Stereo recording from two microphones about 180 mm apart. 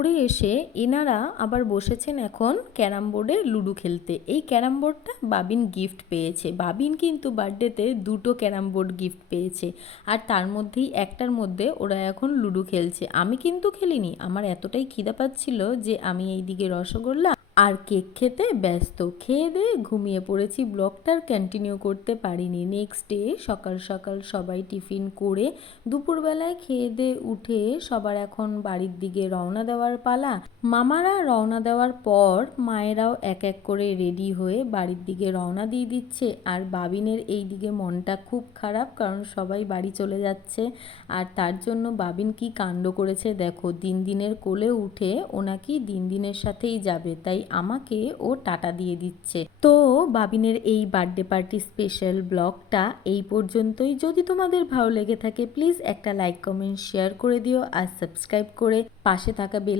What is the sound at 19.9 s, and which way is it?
A woman's voice, 35° left (ahead or behind).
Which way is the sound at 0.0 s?
40° left (ahead or behind).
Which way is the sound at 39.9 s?
30° left (ahead or behind).